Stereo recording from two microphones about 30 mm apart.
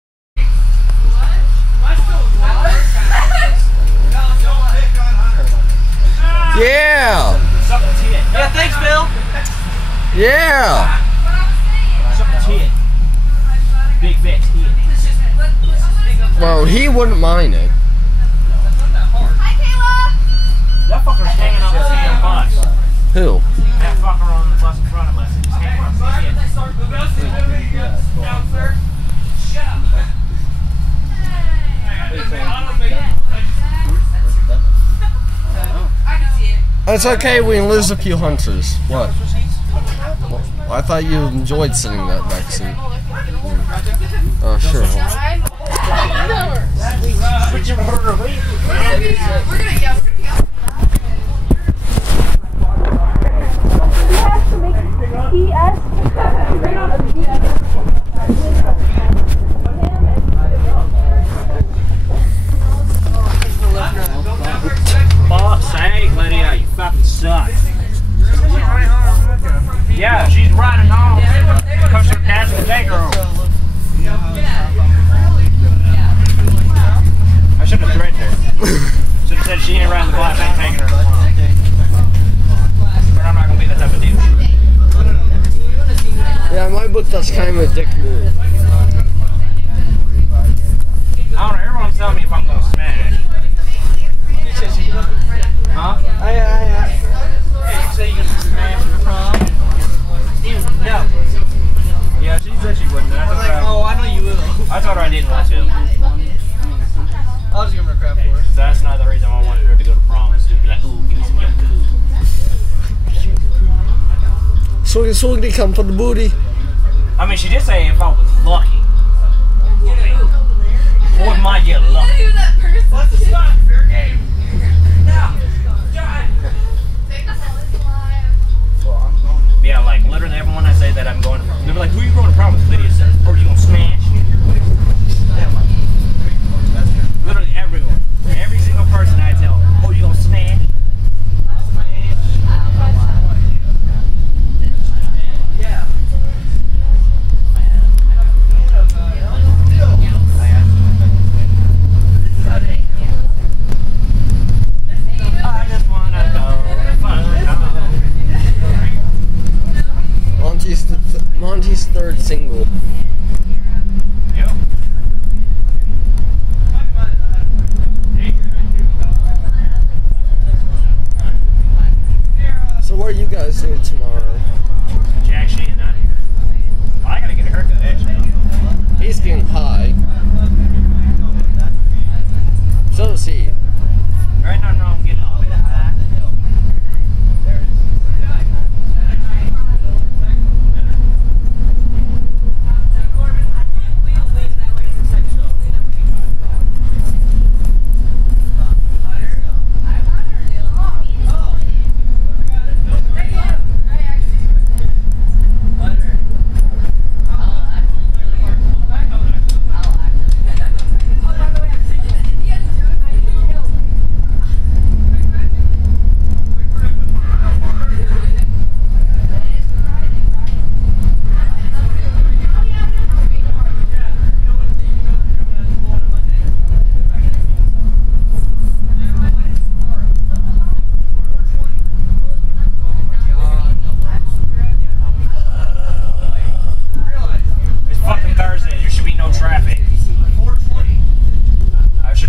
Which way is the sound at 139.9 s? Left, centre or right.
Centre.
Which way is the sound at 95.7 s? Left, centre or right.
Centre.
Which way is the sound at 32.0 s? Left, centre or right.
Centre.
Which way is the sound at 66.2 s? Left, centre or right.
Right.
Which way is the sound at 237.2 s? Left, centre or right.
Centre.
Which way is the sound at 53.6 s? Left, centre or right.
Right.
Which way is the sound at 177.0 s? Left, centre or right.
Centre.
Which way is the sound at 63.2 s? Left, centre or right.
Centre.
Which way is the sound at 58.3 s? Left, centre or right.
Left.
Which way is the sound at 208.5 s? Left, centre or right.
Centre.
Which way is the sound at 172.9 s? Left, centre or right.
Centre.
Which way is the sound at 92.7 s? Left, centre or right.
Centre.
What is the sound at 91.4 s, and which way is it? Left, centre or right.
Vehicle, centre.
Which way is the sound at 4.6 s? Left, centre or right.
Centre.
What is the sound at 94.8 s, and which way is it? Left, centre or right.
Vehicle, centre.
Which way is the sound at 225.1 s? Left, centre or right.
Centre.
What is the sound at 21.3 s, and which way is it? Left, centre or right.
Speech, centre.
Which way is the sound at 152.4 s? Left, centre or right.
Centre.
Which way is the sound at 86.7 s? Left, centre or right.
Centre.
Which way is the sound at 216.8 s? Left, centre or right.
Centre.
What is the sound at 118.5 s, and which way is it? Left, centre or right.
Speech, centre.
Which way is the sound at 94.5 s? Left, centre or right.
Centre.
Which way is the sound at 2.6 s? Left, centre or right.
Right.